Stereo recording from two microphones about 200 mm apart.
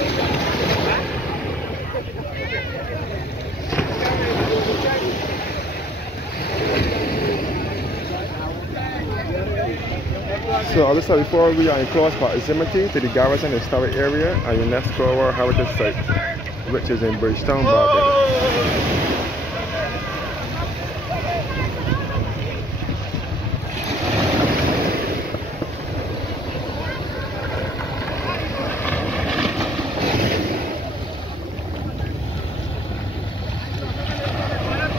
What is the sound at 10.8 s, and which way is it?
Speech, 20° left (ahead or behind).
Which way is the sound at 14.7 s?
Centre (ahead or behind).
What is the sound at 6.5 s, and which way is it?
Vehicle, 55° left (ahead or behind).